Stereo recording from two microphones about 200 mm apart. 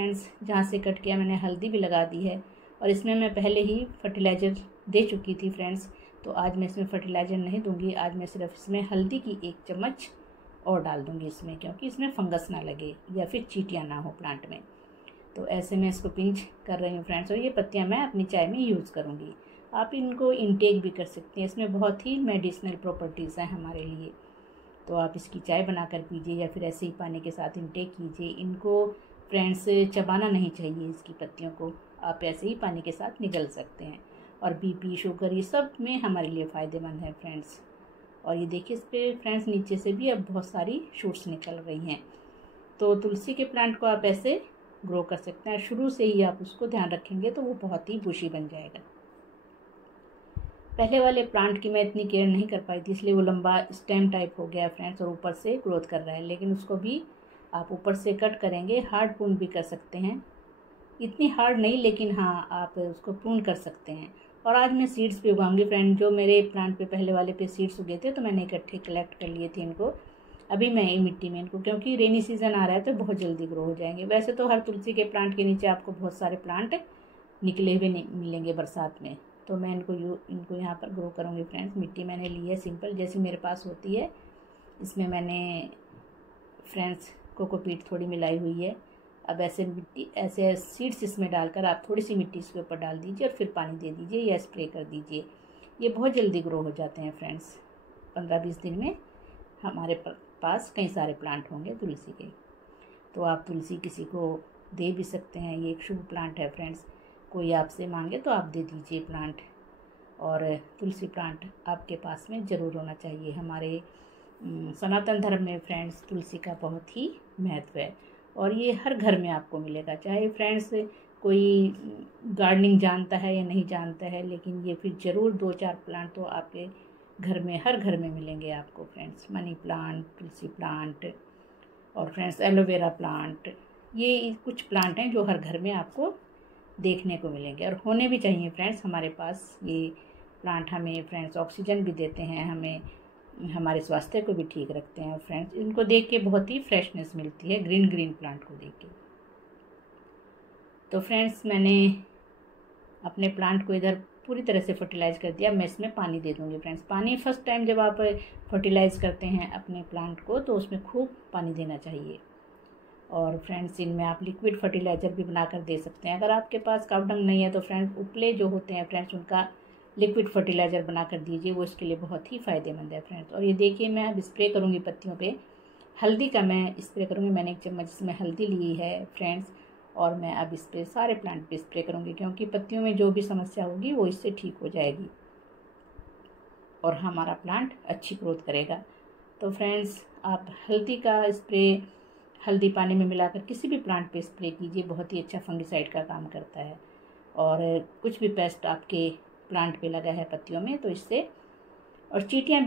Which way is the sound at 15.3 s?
15° right (ahead or behind).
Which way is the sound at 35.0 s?
15° right (ahead or behind).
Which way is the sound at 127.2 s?
15° right (ahead or behind).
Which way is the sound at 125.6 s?
15° right (ahead or behind).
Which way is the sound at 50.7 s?
15° right (ahead or behind).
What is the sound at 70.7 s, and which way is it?
A woman's voice, 15° right (ahead or behind).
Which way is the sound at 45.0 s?
15° right (ahead or behind).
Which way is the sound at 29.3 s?
15° right (ahead or behind).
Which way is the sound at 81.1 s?
15° right (ahead or behind).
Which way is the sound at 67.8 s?
15° right (ahead or behind).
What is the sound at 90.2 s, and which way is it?
A woman's voice, 15° right (ahead or behind).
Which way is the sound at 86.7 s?
15° right (ahead or behind).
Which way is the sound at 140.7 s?
15° right (ahead or behind).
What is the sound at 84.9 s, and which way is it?
A woman's voice, 15° right (ahead or behind).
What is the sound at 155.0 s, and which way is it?
Speech, 15° right (ahead or behind).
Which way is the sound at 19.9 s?
15° right (ahead or behind).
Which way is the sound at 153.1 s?
15° right (ahead or behind).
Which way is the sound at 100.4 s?
20° right (ahead or behind).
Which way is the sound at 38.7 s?
15° right (ahead or behind).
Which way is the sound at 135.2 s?
15° right (ahead or behind).